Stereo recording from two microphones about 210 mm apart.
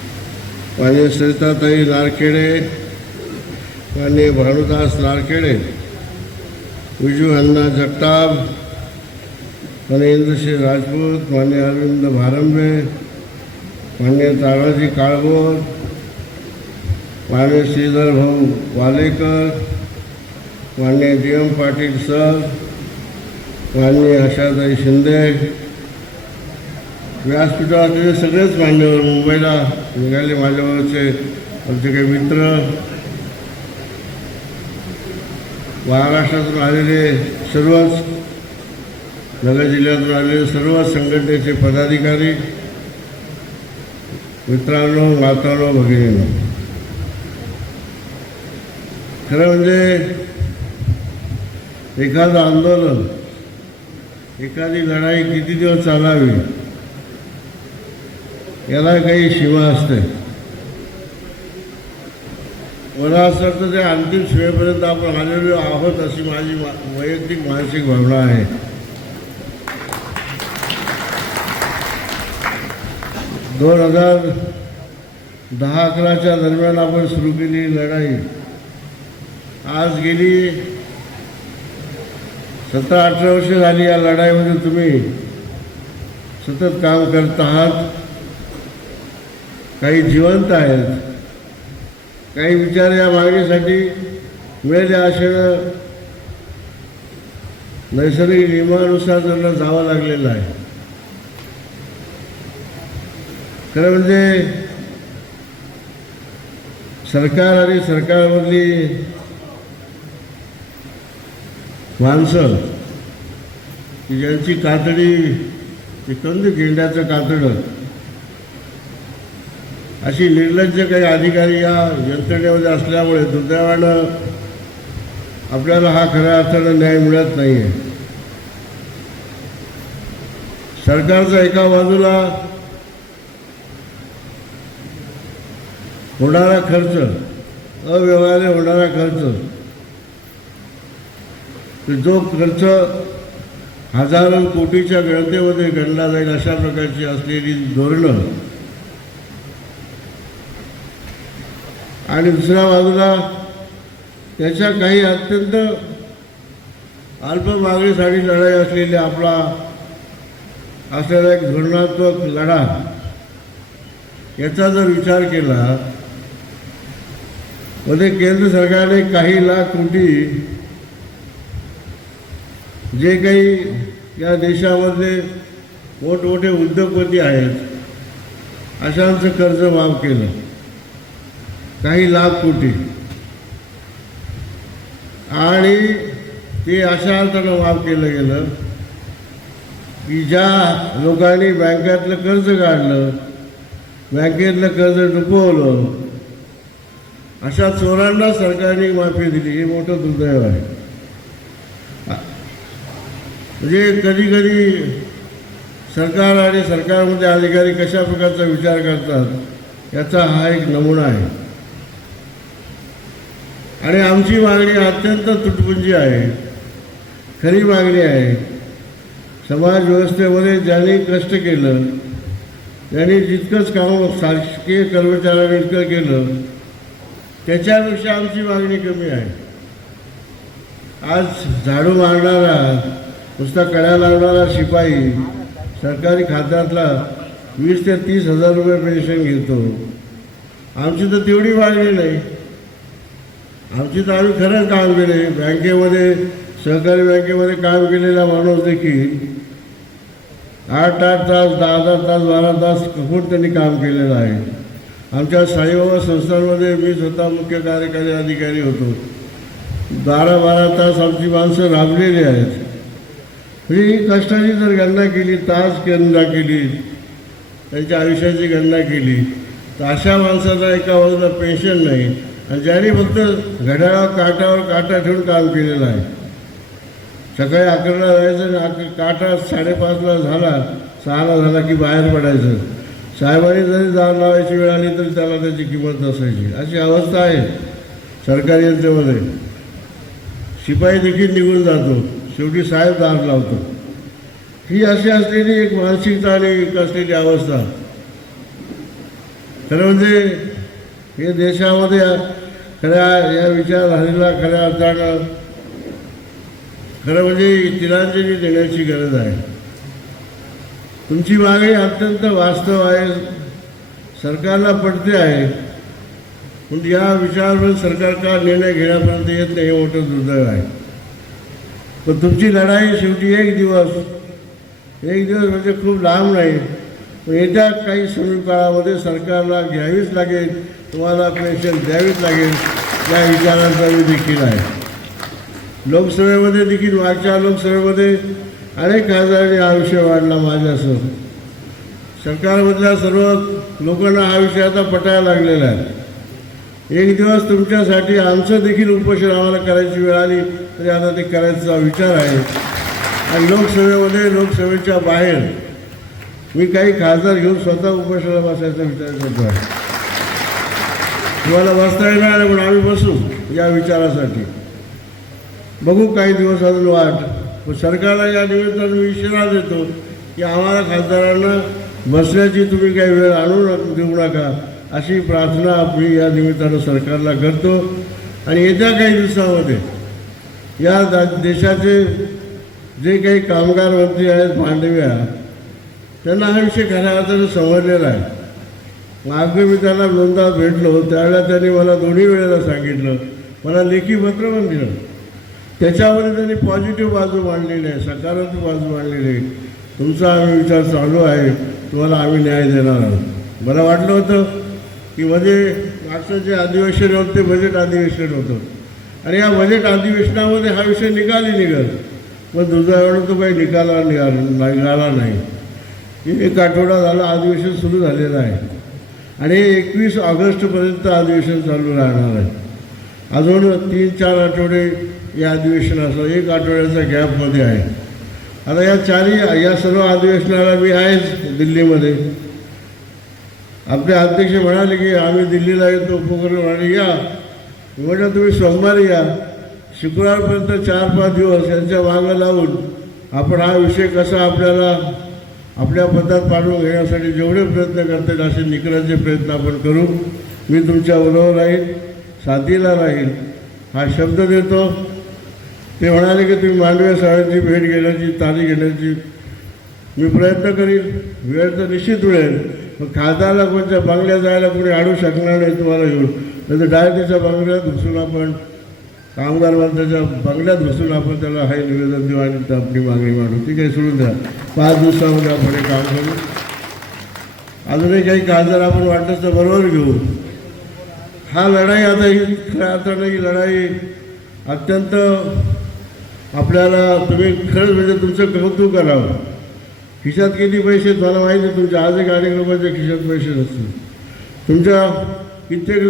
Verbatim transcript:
मान्य सरिताताई लारखेडे, मान्य भानुदास लारखेडे, विजू अन्ना जगताप, मान्य इंद्रसिंह राजपूत, मान्य अरविंद भारंबे, मान्य तानाजी काळभोर, मान्य श्रीधर भाऊ वालेकर, मान्य डी एम पाटील सर, मान्य आशाताई शिंदे, व्यासपीठावरचे सगळेच मान्यवर, मुंबईला निघाले माझ्यावरचे आमचे काही मित्र, महाराष्ट्रातून आलेले सर्वच, नगर जिल्ह्यातून आलेले सर्व संघटनेचे पदाधिकारी, मित्रांनो, मातांनो, भगिनींनो, खरं म्हणजे एखादं आंदोलन, एखादी लढाई किती दिवस चालावी याला काही सीमा असते. मला असं वाटतं त्या अंतिम सीमेपर्यंत आपण आलेलो आहोत अशी माझी वैयक्तिक मानसिक भावना आहे. दोन हजार दहा अकराच्या दरम्यान आपण सुरू केलेली लढाई आज गेली सतरा अठरा वर्ष झाली. या लढाईमध्ये तुम्ही सतत काम करत आहात. काही जिवंत आहेत, काही विचार या मागणीसाठी वेळ या आशेनं नैसर्गिक नियमानुसार त्यांना जावं लागलेलं आहे. खरं म्हणजे सरकार आणि सरकारमधली माणसं की ज्यांची कातडी कंद गेंड्याचं कातडं अशी निर्लज्ज काही अधिकारी या यंत्रणेमध्ये असल्यामुळे दुर्दैवानं आपल्याला हा खऱ्या अर्थानं न्याय मिळत नाही आहे. सरकारचा एका बाजूला होणारा खर्च, अव्यवहार्य होणारा खर्च, जो खर्च हजारो कोटीच्या गणतेमध्ये गणला जाईल अशा प्रकारची असलेली धोरणं, आणि दुसऱ्या बाजूला त्याच्या काही अत्यंत अल्प मागणीसाठी लढाई असलेली आपला असलेला एक धोरणात्मक लढा, याचा जर विचार केला मध्ये केंद्र सरकारने काही लाख कोटी जे काही या देशामधले मोठमोठे उद्योगपती आहेत अशांचं कर्ज माफ केलं, काही लाख कोटी, आणि ते अशा अर्थानं माफ केलं गेलं की ज्या लोकांनी बँकेतलं कर्ज काढलं, बँकेतलं कर्ज डुबवलं, अशा चोरांना सरकारने माफी दिली. हे मोठं दुर्दैव आहे. म्हणजे कधी कधी सरकार आणि सरकारमध्ये अधिकारी कशा प्रकारचा विचार करतात याचा हा एक नमुना आहे. आणि आमची मागणी अत्यंत तुटपुंजी आहे, खरी मागणी आहे. समाज व्यवस्थेमध्ये ज्यांनी कष्ट केलं, ज्यांनी जितकंच काम शासकीय कर्मचाऱ्यांनी इतकं केलं त्याच्यापेक्षा आमची मागणी कमी आहे. आज झाडू मारणारा, नुसता कड्या लावणारा शिपाई सरकारी खात्यातला वीस ते तीस हजार रुपये पेन्शन घेतो. आमची तर तेवढी मागणी नाही. आमची तर आम्ही खरं काम केले. बँकेमध्ये, सहकारी बँकेमध्ये काम केलेला माणूस देखील आठ आठ तास दहा दहा तास बारा तास कठोर त्यांनी काम केलेलं आहे. आमच्या साईबाबा संस्थांमध्ये मी स्वतः मुख्य कार्यकारी अधिकारी होतो. बारा बारा तास आमची माणसं राबलेली आहेत. ही कष्टाची जर गणना केली, तास गणना केली, त्यांच्या आयुष्याची गणना केली तर अशा माणसाला एका बाजूला पेन्शन नाही आणि ज्यांनी फक्त घड्याळावर काटावर काटा ठेवून काम केलेलं आहे. सकाळी अकराला जायचं आणि काटा साडेपाचला झाला, सहाला झाला की बाहेर पडायचं. साहेबांनी जरी जाण लावायची वेळ आली तरी त्याला त्याची किंमत नसायची. अशी अवस्था आहे सरकारी यंत्रणेमध्ये. शिपाई देखील निघून जातो, शेवटी साहेब दार लावतो. ही अशी असलेली एक मानसिकता आणि एक असलेली अवस्था. खरं म्हणजे हे देशामध्ये खऱ्या या विचारधारेला खऱ्या अर्थानं खरं म्हणजे तिलांजली देण्याची गरज आहे. तुमची मागणी अत्यंत वास्तव आहे, सरकारला पडते आहे, पण या विचारावर सरकार का निर्णय घेण्यापर्यंत येत नाही हे मोठं दुर्दैव आहे. पण तुमची लढाई शेवटी एक दिवस एक दिवस म्हणजे खूप लांब नाही, पण येत्या काही समीप काळामध्ये सरकारला घ्यावीच लागेल, तुम्हाला पेन्शन द्यावीच लागेल या विचारांचा मी देखील आहे. लोकसभेमध्ये देखील मागच्या लोकसभेमध्ये अनेक खासदारांनी हा विषय वाढला माझ्यासह. सरकारमधल्या सर्व लोकांना हा विषय आता पटायला लागलेला आहे. एक दिवस तुमच्यासाठी आमचं देखील उपोषण आम्हाला करायची वेळ आली तरी आता ते करायचा विचार आहे. आणि लोकसभेमध्ये लोकसभेच्या बाहेर मी काही खासदार घेऊन स्वतः उपोषणाला बसायचा विचार करतो आहे. तुम्हाला बसता येणार नाही पण आम्ही बसू या विचारासाठी. बघू काही दिवस अजून वाट. पण सरकारला या निमित्तानं मी इशारा देतो की आम्हाला खासदारांना बसण्याची तुम्ही काही वेळ आणून देऊ नका अशी प्रार्थना मी या निमित्तानं सरकारला करतो. आणि येत्या काही दिवसामध्ये या देशाचे जे काही कामगार मंत्री आहेत मांडव्या, त्यांना हा विषय खऱ्या अर्थानं समजलेला आहे. मागे मी त्यांना दोनदा भेटलो, त्यावेळेला त्यांनी मला दोन्ही वेळेला सांगितलं, मला लेखी पत्र पण दिलं. त्याच्यामध्ये त्यांनी पॉझिटिव्ह बाजू मांडलेली आहे, सकारात्मक बाजू मांडलेली आहे. तुमचा आम्ही विचार चालू आहे, तुम्हाला आम्ही न्याय देणार आहोत. मला वाटलं होतं की म्हणजे मागचं जे अधिवेशन होतं ते बजेट अधिवेशन होतं आणि या बजेट अधिवेशनामध्ये हा विषय निकाली निघाल, पण दुर्दैवानं तो काही निकाला निघाला निघाला नाही. एक आठवडा झाला अधिवेशन सुरू झालेलं आहे आणि एकवीस ऑगस्टपर्यंत अधिवेशन चालू राहणार आहे. अजून तीन चार आठवडे या अधिवेशनाचं एक आठवड्याचा गॅपमध्ये आहे. आता या चारही या सर्व अधिवेशनाला मी आहेच दिल्लीमध्ये. आपले अध्यक्ष म्हणाले की आम्ही दिल्लीला येतो, उपकरण म्हणाले या. म्हटलं तुम्ही सोमवारी या, शुक्रवारपर्यंत चार पाच दिवस यांच्या मागं लावून आपण हा विषय कसा आपल्याला आपल्या पदात पाडून घेण्यासाठी जेवढे प्रयत्न करता येईल असे निकराचे प्रयत्न आपण करू. मी तुमच्याबरोबर राहील, साथीला राहील हा शब्द देतो. ते म्हणाले की तुम्ही मांडव्या साहेबांची भेट घेण्याची तारीख घेण्याची मी प्रयत्न करीन. वेळ तर निश्चित मिळेल, पण खासदाराला कोणत्या बंगल्यात जायला कोणी अडू शकणार नाही तुम्हाला येऊन. नाही तर डायरेक्ट त्याच्या बंगल्यात घुसून आपण कामगार मंत्र्याच्या बंगल्यात घुसून आपण त्याला हे निवेदन देऊ आणि आपली मागणी मांडू. ती काही सोडून द्या, पाच दिवसामध्ये आपण हे काम करू. अजूनही काही खासदार आपण वाटलं तर बरोबर घेऊ. हा लढाई आता ही खऱ्या अर्थानं ही लढाई अत्यंत आपल्याला तुम्ही खरंच म्हणजे तुमचं कौतुक करावं. खिशात किती पैसे मला माहिती आहे, तुमच्या आजही कार्यक्रमाच्या खिशात पैसे नसतील. तुमच्या कित्येक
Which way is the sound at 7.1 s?
55° left (ahead or behind).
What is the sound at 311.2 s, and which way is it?
A man's voice, 60° left (ahead or behind).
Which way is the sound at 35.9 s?
60° left (ahead or behind).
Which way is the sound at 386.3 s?
60° left (ahead or behind).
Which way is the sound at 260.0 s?
60° left (ahead or behind).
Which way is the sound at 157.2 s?
60° left (ahead or behind).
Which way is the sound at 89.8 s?
60° left (ahead or behind).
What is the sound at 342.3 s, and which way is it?
A man's voice, 60° left (ahead or behind).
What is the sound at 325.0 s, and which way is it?
A man's voice, 60° left (ahead or behind).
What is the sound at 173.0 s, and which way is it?
A man's voice, 60° left (ahead or behind).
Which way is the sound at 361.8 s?
60° left (ahead or behind).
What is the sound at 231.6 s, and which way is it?
A man's voice, 60° left (ahead or behind).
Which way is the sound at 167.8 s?
60° left (ahead or behind).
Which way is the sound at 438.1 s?
60° left (ahead or behind).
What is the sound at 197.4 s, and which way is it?
A man's voice, 60° left (ahead or behind).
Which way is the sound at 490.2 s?
60° left (ahead or behind).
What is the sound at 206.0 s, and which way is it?
A man's voice, 60° left (ahead or behind).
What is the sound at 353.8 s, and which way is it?
A man's voice, 60° left (ahead or behind).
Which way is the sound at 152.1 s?
60° left (ahead or behind).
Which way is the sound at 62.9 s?
60° left (ahead or behind).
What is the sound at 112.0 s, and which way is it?
A man's voice, 60° left (ahead or behind).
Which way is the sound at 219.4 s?
60° left (ahead or behind).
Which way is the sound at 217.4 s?
60° left (ahead or behind).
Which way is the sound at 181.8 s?
60° left (ahead or behind).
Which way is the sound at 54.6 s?
60° left (ahead or behind).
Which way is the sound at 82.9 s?
60° left (ahead or behind).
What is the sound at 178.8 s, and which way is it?
A man's voice, 60° left (ahead or behind).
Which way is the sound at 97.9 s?
60° left (ahead or behind).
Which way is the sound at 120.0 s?
60° left (ahead or behind).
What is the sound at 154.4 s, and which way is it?
A man's voice, 60° left (ahead or behind).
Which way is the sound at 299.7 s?
60° left (ahead or behind).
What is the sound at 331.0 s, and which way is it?
A man's voice, 60° left (ahead or behind).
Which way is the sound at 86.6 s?
60° left (ahead or behind).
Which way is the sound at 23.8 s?
60° left (ahead or behind).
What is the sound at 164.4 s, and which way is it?
A man's voice, 60° left (ahead or behind).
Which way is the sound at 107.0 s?
60° left (ahead or behind).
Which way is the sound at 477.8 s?
60° left (ahead or behind).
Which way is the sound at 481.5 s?
60° left (ahead or behind).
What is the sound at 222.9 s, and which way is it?
A man's voice, 60° left (ahead or behind).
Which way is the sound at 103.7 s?
60° left (ahead or behind).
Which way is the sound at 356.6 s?
60° left (ahead or behind).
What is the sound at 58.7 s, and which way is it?
A man's voice, 60° left (ahead or behind).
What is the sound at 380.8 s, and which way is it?
A man's voice, 60° left (ahead or behind).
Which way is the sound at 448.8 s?
60° left (ahead or behind).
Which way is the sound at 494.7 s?
60° left (ahead or behind).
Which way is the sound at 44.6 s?
60° left (ahead or behind).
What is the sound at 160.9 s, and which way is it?
A man's voice, 60° left (ahead or behind).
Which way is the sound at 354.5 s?
60° left (ahead or behind).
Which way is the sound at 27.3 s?
60° left (ahead or behind).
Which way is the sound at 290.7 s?
60° left (ahead or behind).